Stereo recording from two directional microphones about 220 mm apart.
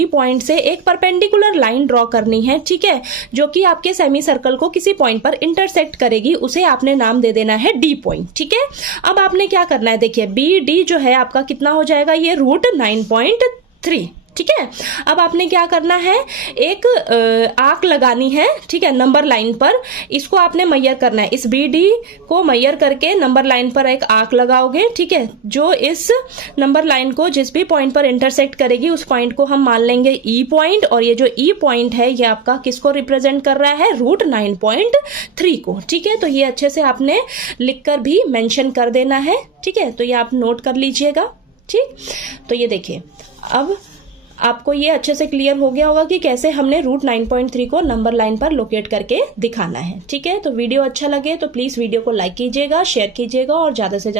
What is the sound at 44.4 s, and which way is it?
A woman's voice, 35° right (ahead or behind).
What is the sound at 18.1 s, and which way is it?
Speech, 45° right (ahead or behind).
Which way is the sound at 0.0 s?
40° right (ahead or behind).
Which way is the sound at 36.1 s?
40° right (ahead or behind).